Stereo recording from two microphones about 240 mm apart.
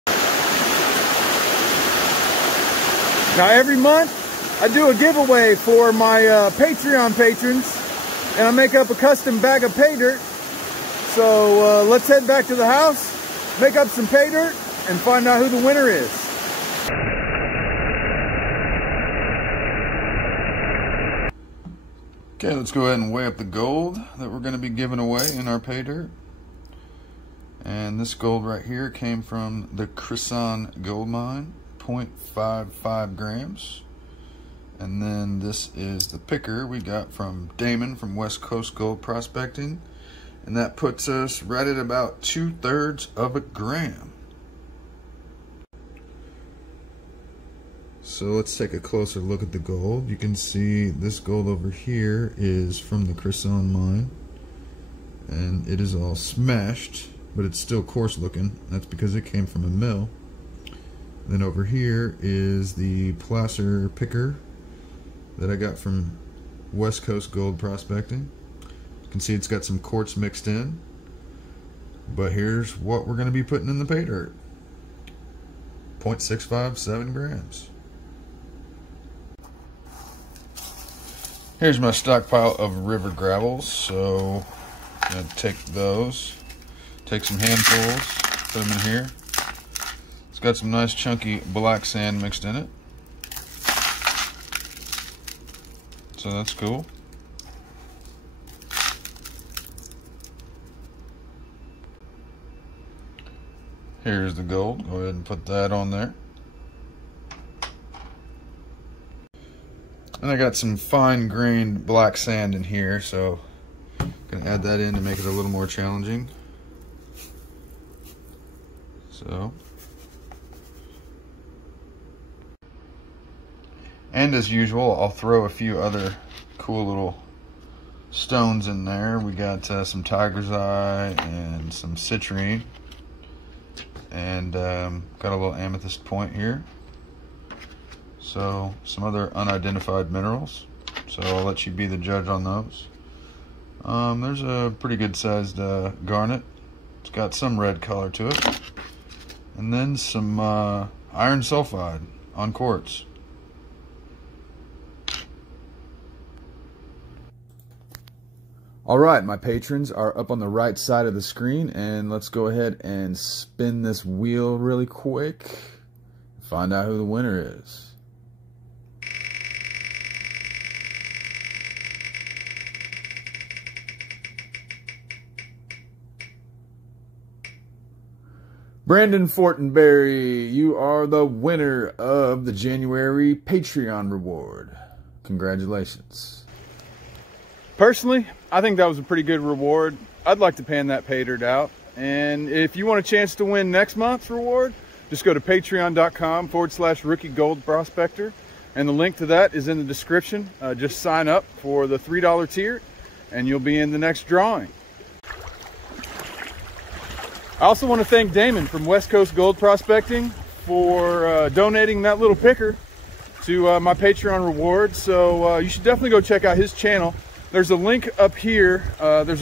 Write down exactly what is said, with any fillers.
Now every month I do a giveaway for my uh, Patreon patrons, and I make up a custom bag of pay dirt. So uh, let's head back to the house, make up some pay dirt, and find out who the winner is. Okay, let's go ahead and weigh up the gold that we're going to be giving away in our pay dirt. And this gold right here came from the Cresson Gold Mine, zero point five five grams. And then this is the picker we got from Damon from West Coast Gold Prospecting. And that puts us right at about two thirds of a gram. So let's take a closer look at the gold. You can see this gold over here is from the Cresson mine. And it is all smashed, but it's still coarse looking. That's because it came from a mill. Then over here is the placer picker that I got from West Coast Gold Prospecting. You can see it's got some quartz mixed in. But here's what we're going to be putting in the pay dirt. zero point six five seven grams. Here's my stockpile of river gravels. So I'm going to take those, take some handfuls, put them in here. It's got some nice chunky black sand mixed in it. So that's cool. Here's the gold. Go ahead and put that on there. And I got some fine grained black sand in here, so I'm going to add that in to make it a little more challenging. So. And as usual, I'll throw a few other cool little stones in there. We got uh, some tiger's eye and some citrine. And um, got a little amethyst point here. So some other unidentified minerals. So I'll let you be the judge on those. Um, there's a pretty good sized uh, garnet. It's got some red color to it. And then some uh, iron sulfide on quartz. Alright, my patrons are up on the right side of the screen, and let's go ahead and spin this wheel really quick and find out who the winner is. Brandon Fortenberry, you are the winner of the January Patreon reward. Congratulations. Personally, I think that was a pretty good reward. I'd like to pan that pay dirt out. And if you want a chance to win next month's reward, just go to patreon.com forward slash rookie gold prospector. And the link to that is in the description. Uh, just sign up for the three dollar tier and you'll be in the next drawing. I also want to thank Damon from West Coast Gold Prospecting for uh, donating that little picker to uh, my Patreon reward. So uh, you should definitely go check out his channel. There's a link up here. Uh, there's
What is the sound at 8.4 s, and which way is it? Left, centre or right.
Speech, centre.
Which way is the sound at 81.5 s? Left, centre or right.
Centre.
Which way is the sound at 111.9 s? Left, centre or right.
Centre.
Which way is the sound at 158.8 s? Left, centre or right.
Centre.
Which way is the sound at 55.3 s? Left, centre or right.
Centre.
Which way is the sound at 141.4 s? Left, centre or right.
Centre.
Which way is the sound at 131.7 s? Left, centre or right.
Centre.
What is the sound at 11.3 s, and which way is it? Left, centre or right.
Speech, centre.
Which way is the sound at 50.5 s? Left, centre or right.
Centre.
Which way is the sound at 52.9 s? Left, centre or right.
Centre.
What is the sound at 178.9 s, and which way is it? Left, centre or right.
Speech, centre.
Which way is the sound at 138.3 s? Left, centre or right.
Centre.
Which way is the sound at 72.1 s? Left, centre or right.
Centre.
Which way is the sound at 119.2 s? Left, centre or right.
Centre.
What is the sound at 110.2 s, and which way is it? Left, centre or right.
Speech, centre.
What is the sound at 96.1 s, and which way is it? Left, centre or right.
Speech, centre.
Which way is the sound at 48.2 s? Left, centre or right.
Centre.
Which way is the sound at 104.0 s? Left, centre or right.
Centre.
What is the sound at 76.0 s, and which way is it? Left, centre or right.
Speech, centre.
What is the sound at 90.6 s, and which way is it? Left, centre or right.
Speech, centre.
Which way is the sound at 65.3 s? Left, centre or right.
Centre.